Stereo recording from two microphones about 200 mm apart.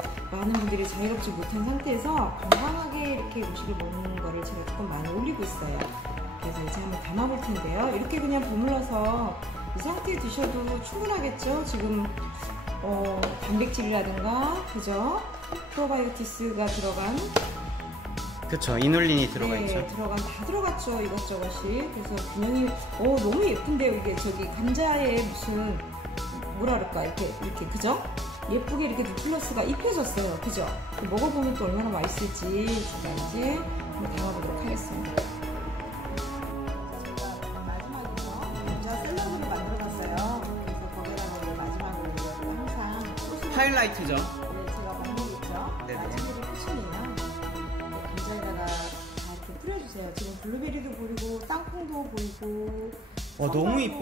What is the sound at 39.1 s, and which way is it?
Music, centre (ahead or behind).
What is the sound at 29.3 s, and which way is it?
Speech, 25° right (ahead or behind).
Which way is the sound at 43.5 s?
55° right (ahead or behind).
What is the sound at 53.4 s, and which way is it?
Speech, 40° right (ahead or behind).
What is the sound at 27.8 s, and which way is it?
Speech, 30° right (ahead or behind).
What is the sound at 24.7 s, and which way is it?
Speech, 30° right (ahead or behind).